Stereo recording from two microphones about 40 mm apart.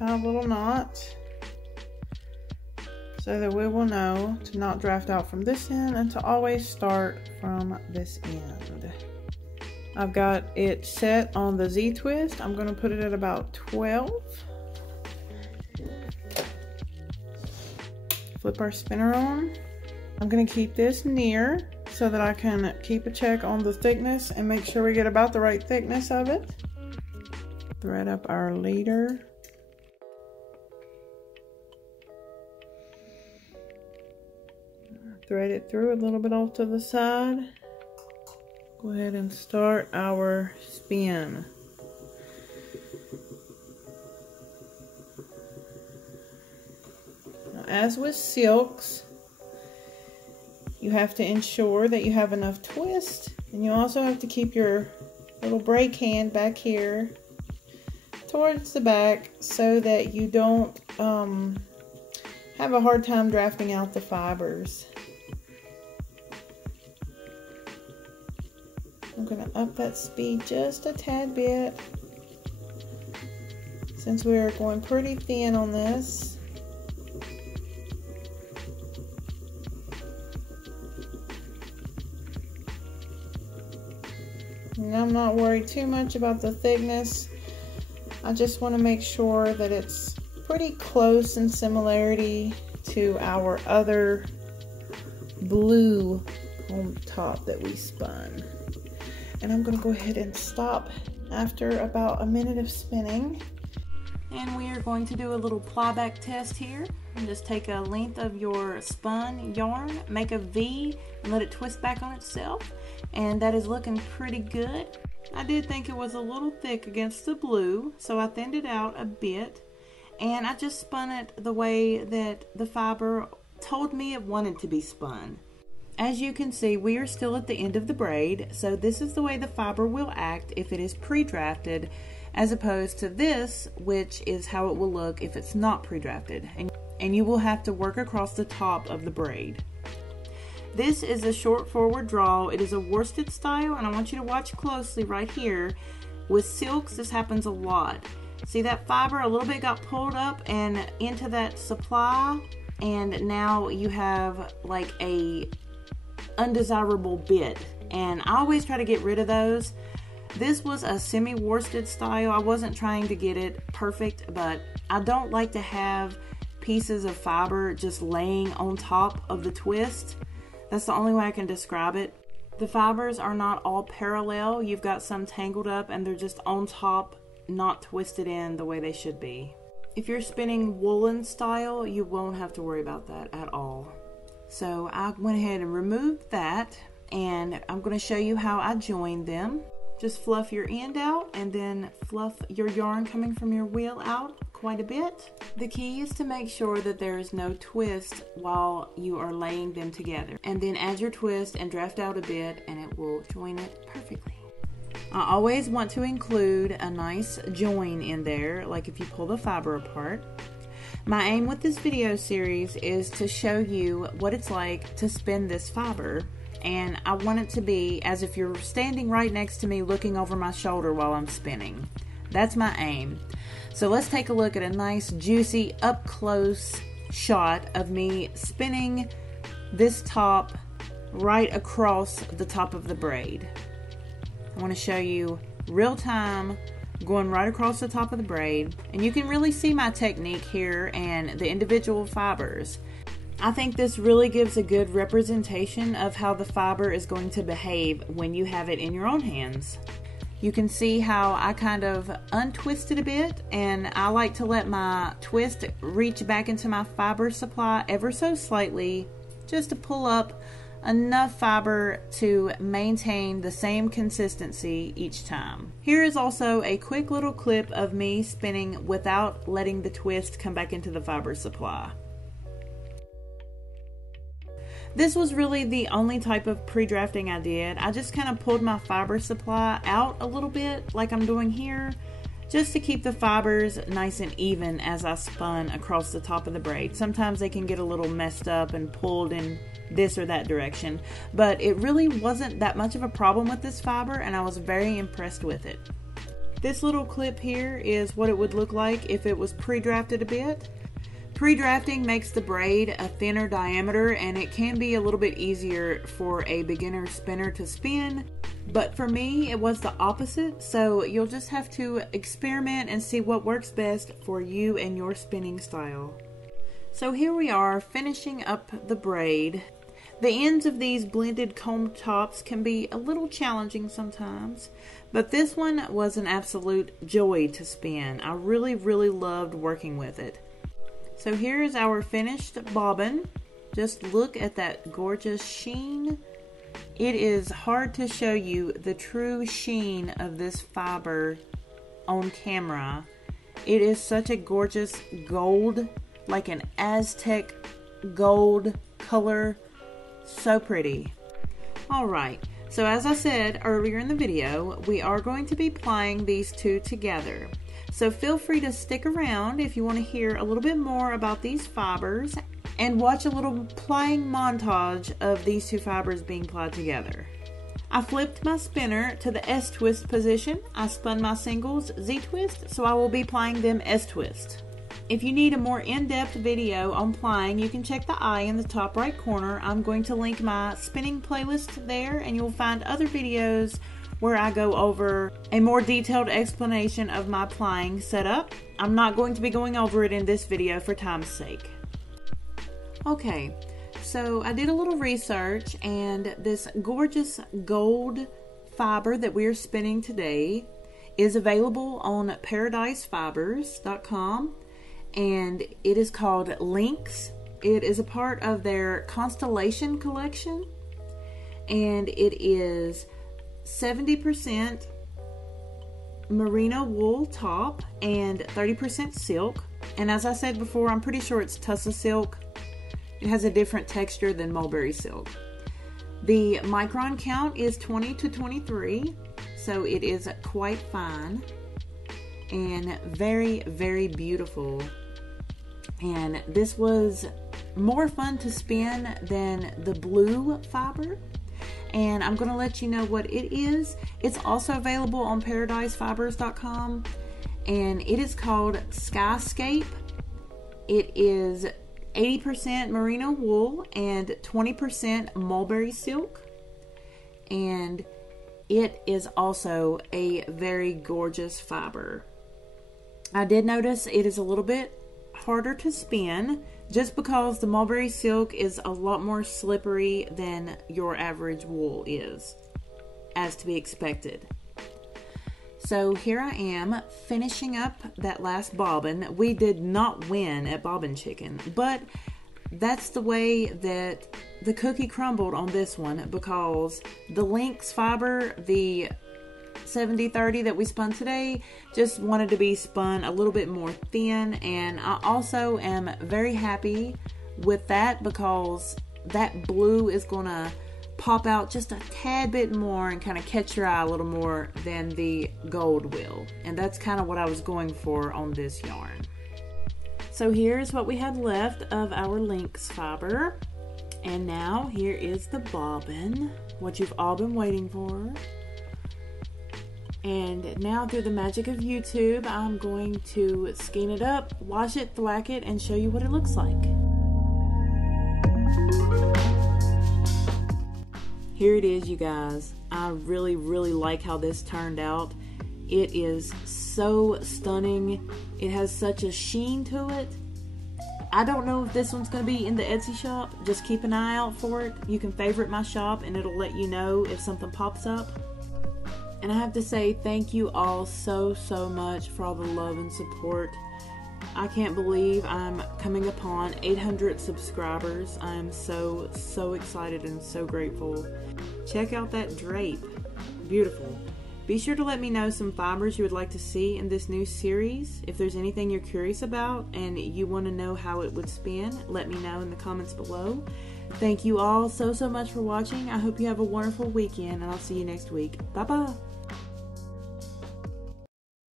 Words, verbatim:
a little knot so that we will know to not draft out from this end and to always start from this end. I've got it set on the Z-twist. I'm going to put it at about twelve. Flip our spinner on. I'm going to keep this near so that I can keep a check on the thickness and make sure we get about the right thickness of it. Thread up our leader. Thread it through a little bit off to the side. Go ahead and start our spin. Now, as with silks, you have to ensure that you have enough twist, and you also have to keep your little break hand back here towards the back so that you don't um, have a hard time drafting out the fibers. I'm going to up that speed just a tad bit since we're going pretty thin on this. And I'm not worried too much about the thickness. I just want to make sure that it's pretty close in similarity to our other blue home top that we spun. And I'm going to go ahead and stop after about a minute of spinning. And we are going to do a little ply back test here. And just take a length of your spun yarn, make a V, and let it twist back on itself. And that is looking pretty good. I did think it was a little thick against the blue, so I thinned it out a bit. And I just spun it the way that the fiber told me it wanted to be spun. As you can see, we are still at the end of the braid, so this is the way the fiber will act if it is pre-drafted, as opposed to this, which is how it will look if it's not pre-drafted. And, and you will have to work across the top of the braid. This is a short forward draw. It is a worsted style, and I want you to watch closely right here. With silks, this happens a lot. See that fiber a little bit got pulled up and into that supply, and now you have like a undesirable bit, and I always try to get rid of those. This was a semi-worsted style. I wasn't trying to get it perfect, but I don't like to have pieces of fiber just laying on top of the twist. That's the only way I can describe it. The fibers are not all parallel. You've got some tangled up and they're just on top, not twisted in the way they should be. If you're spinning woolen style, you won't have to worry about that at all. So I went ahead and removed that, and I'm going to show you how I joined them. Just fluff your end out and then fluff your yarn coming from your wheel out quite a bit. The key is to make sure that there is no twist while you are laying them together. And then add your twist and draft out a bit and it will join it perfectly. I always want to include a nice join in there, like if you pull the fiber apart. My aim with this video series is to show you what it's like to spin this fiber. And I want it to be as if you're standing right next to me looking over my shoulder while I'm spinning. That's my aim. So let's take a look at a nice juicy up close shot of me spinning this top right across the top of the braid. I want to show you real time going right across the top of the braid, and you can really see my technique here and the individual fibers. I think this really gives a good representation of how the fiber is going to behave when you have it in your own hands. You can see how I kind of untwisted a bit, and I like to let my twist reach back into my fiber supply ever so slightly, just to pull up enough fiber to maintain the same consistency each time. Here is also a quick little clip of me spinning without letting the twist come back into the fiber supply. This was really the only type of pre-drafting I did. I just kind of pulled my fiber supply out a little bit like I'm doing here, just to keep the fibers nice and even as I spun across the top of the braid. Sometimes they can get a little messed up and pulled in this or that direction, but it really wasn't that much of a problem with this fiber, and I was very impressed with it. This little clip here is what it would look like if it was pre-drafted a bit. Pre-drafting makes the braid a thinner diameter, and it can be a little bit easier for a beginner spinner to spin. But for me, it was the opposite, so you'll just have to experiment and see what works best for you and your spinning style. So here we are finishing up the braid. The ends of these blended comb tops can be a little challenging sometimes, but this one was an absolute joy to spin. I really, really loved working with it. So here is our finished bobbin. Just look at that gorgeous sheen. It is hard to show you the true sheen of this fiber on camera. It is such a gorgeous gold, like an Aztec gold color. So pretty. Alright, so as I said earlier in the video, we are going to be plying these two together. So feel free to stick around if you want to hear a little bit more about these fibers and watch a little plying montage of these two fibers being plied together. I flipped my spinner to the S-twist position. I spun my singles Z-twist, so I will be plying them S-twist. If you need a more in-depth video on plying, you can check the eye in the top right corner. I'm going to link my spinning playlist there, and you'll find other videos where I go over a more detailed explanation of my plying setup. I'm not going to be going over it in this video for time's sake. Okay, so I did a little research, and this gorgeous gold fiber that we're spinning today is available on paradise fibers dot com, and it is called Lynx. It is a part of their Constellation collection, and it is seventy percent merino wool top and thirty percent silk. And as I said before, I'm pretty sure it's Tussa silk. It has a different texture than mulberry silk. The micron count is twenty to twenty-three, so it is quite fine and very, very beautiful. And this was more fun to spin than the blue fiber, and I'm going to let you know what it is. It's also available on paradise fibers dot com, and it is called Skyscape. It is eighty percent merino wool and twenty percent mulberry silk, and it is also a very gorgeous fiber. I did notice it is a little bit harder to spin just because the mulberry silk is a lot more slippery than your average wool is, as to be expected. So here I am finishing up that last bobbin. We did not win at Bobbin Chicken, but that's the way that the cookie crumbled on this one, because the Lynx fiber, the seventy thirty that we spun today, just wanted to be spun a little bit more thin, and I also am very happy with that because that blue is gonna pop out just a tad bit more and kind of catch your eye a little more than the gold will, and that's kind of what I was going for on this yarn. So here's what we had left of our Lynx fiber, and now here is the bobbin, what you've all been waiting for. And now, through the magic of YouTube, I'm going to skein it up, wash it, thwack it, and show you what it looks like. Here it is, you guys. I really, really like how this turned out. It is so stunning. It has such a sheen to it. I don't know if this one's going to be in the Etsy shop. Just keep an eye out for it. You can favorite my shop and it'll let you know if something pops up. And I have to say thank you all so, so much for all the love and support. I can't believe I'm coming upon eight hundred subscribers. I am so, so excited and so grateful. Check out that drape. Beautiful. Be sure to let me know some fibers you would like to see in this new series. If there's anything you're curious about and you want to know how it would spin, let me know in the comments below. Thank you all so, so much for watching. I hope you have a wonderful weekend, and I'll see you next week. Bye-bye.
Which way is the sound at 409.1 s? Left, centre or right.
Centre.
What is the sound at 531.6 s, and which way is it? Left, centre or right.
Speech, centre.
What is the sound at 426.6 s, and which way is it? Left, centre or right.
Speech, centre.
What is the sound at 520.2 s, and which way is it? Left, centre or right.
Speech, centre.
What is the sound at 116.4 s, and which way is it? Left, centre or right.
A woman's voice, centre.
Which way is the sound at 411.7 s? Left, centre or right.
Centre.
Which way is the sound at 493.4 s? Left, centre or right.
Centre.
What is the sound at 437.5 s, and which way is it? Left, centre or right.
Speech, centre.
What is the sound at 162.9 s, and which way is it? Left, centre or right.
Speech, centre.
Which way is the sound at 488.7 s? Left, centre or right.
Centre.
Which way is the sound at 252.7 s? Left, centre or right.
Centre.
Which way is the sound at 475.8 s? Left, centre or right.
Centre.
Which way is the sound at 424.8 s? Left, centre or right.
Centre.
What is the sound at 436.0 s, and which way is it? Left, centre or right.
Speech, centre.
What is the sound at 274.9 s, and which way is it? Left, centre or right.
A woman's voice, centre.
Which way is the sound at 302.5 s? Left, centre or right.
Centre.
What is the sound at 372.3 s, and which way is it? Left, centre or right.
Speech, centre.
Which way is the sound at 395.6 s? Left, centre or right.
Centre.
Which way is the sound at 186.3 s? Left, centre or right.
Centre.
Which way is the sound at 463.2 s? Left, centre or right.
Centre.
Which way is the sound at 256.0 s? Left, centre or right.
Centre.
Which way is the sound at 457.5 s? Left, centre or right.
Centre.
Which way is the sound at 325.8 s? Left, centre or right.
Centre.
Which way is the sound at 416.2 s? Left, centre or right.
Centre.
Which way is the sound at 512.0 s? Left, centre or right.
Centre.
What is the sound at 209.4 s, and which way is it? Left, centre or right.
Speech, centre.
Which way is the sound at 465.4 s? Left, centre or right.
Centre.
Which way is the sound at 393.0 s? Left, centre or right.
Centre.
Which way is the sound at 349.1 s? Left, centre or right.
Centre.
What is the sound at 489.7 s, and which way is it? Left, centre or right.
Speech, centre.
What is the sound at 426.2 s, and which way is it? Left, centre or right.
Speech, centre.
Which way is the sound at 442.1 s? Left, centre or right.
Centre.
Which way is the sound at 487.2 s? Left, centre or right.
Centre.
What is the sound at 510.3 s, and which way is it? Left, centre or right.
Speech, centre.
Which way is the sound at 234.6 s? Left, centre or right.
Centre.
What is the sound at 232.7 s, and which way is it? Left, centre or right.
Speech, centre.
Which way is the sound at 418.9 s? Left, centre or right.
Centre.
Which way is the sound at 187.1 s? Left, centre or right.
Centre.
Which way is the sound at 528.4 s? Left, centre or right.
Centre.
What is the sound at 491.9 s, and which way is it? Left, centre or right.
Speech, centre.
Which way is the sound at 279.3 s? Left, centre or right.
Centre.